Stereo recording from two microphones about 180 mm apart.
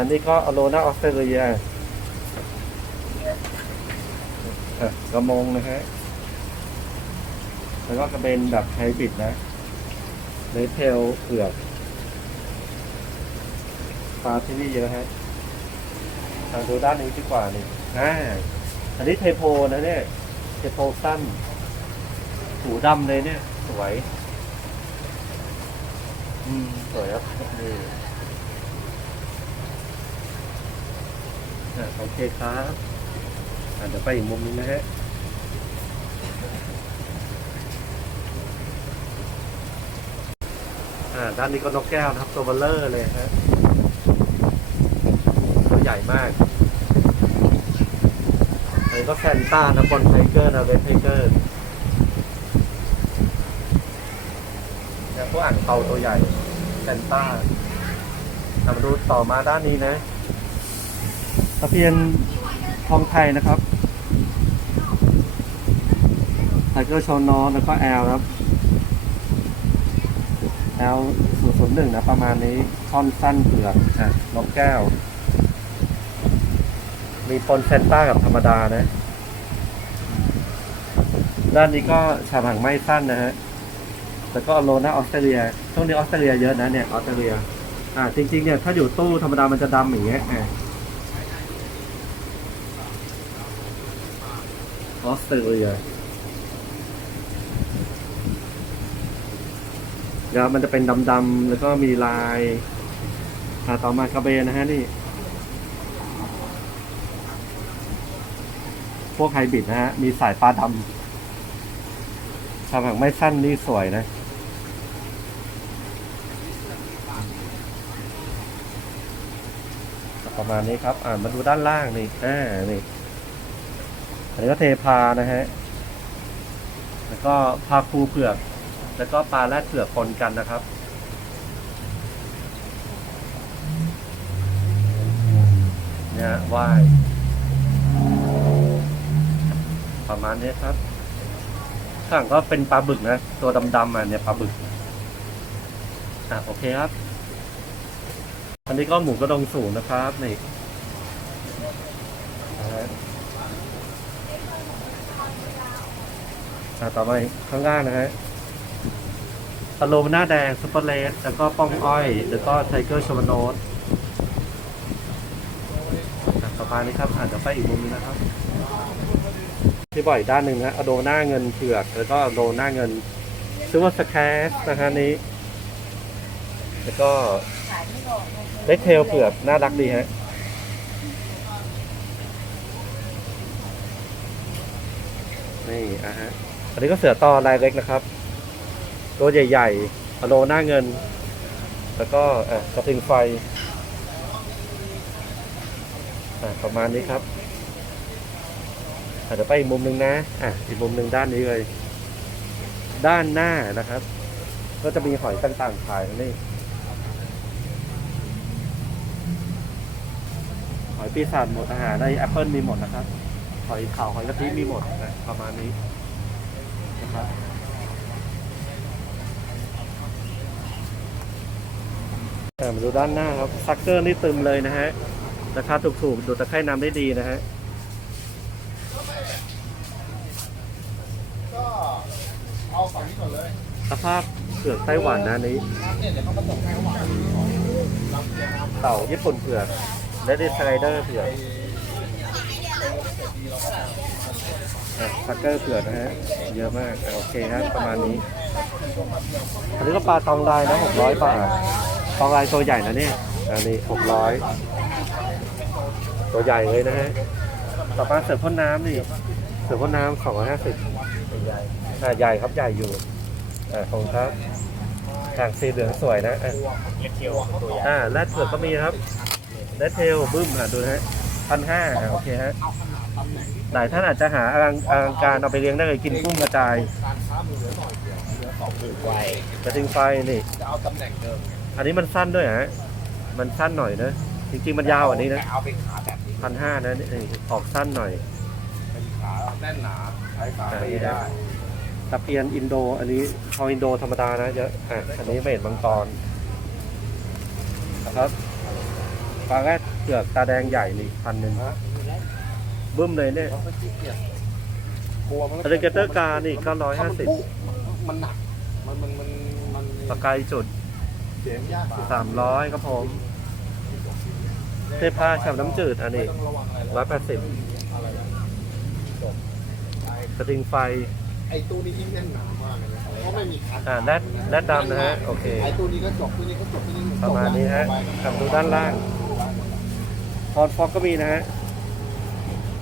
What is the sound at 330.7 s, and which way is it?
Speech, centre (ahead or behind).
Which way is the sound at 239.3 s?
15° right (ahead or behind).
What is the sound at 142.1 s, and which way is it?
Speech, 5° right (ahead or behind).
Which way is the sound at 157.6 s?
5° right (ahead or behind).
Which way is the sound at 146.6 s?
5° right (ahead or behind).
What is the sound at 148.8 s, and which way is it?
Speech, centre (ahead or behind).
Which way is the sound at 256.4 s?
15° right (ahead or behind).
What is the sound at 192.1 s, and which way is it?
Speech, centre (ahead or behind).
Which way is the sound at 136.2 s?
5° left (ahead or behind).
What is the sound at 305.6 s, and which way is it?
Speech, centre (ahead or behind).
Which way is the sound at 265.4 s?
Centre (ahead or behind).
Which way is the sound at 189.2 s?
10° right (ahead or behind).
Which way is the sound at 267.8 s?
10° right (ahead or behind).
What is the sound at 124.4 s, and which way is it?
Speech, 10° right (ahead or behind).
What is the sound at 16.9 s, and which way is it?
Speech, centre (ahead or behind).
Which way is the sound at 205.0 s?
10° left (ahead or behind).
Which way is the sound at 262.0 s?
Centre (ahead or behind).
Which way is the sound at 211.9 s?
Centre (ahead or behind).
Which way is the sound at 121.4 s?
5° left (ahead or behind).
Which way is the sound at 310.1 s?
Centre (ahead or behind).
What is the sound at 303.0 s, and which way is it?
Speech, 15° right (ahead or behind).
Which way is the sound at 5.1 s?
15° right (ahead or behind).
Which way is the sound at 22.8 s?
5° right (ahead or behind).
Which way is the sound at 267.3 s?
5° left (ahead or behind).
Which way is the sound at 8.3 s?
5° right (ahead or behind).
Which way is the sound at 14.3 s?
5° left (ahead or behind).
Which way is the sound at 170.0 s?
5° left (ahead or behind).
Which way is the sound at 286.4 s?
5° right (ahead or behind).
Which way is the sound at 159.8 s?
5° left (ahead or behind).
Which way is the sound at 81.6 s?
10° left (ahead or behind).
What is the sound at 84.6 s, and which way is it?
Speech, 10° left (ahead or behind).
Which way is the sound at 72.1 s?
20° right (ahead or behind).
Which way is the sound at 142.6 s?
Centre (ahead or behind).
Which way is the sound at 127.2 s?
5° right (ahead or behind).